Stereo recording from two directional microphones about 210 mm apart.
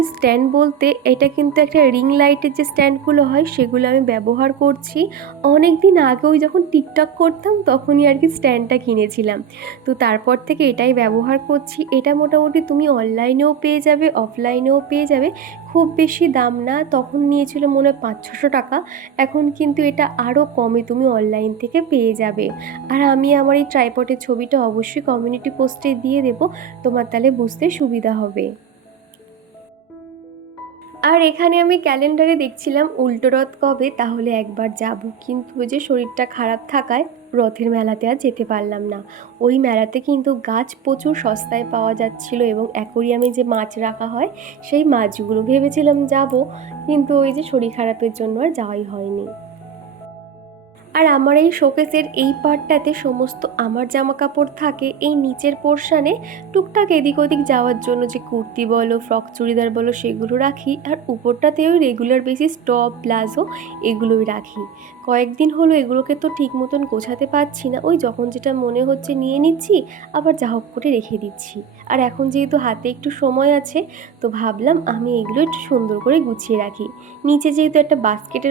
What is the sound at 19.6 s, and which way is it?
A woman's voice, 40° right (ahead or behind).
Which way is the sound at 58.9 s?
40° right (ahead or behind).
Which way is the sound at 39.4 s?
40° right (ahead or behind).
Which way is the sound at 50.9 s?
45° right (ahead or behind).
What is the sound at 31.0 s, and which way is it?
A woman's voice, 50° right (ahead or behind).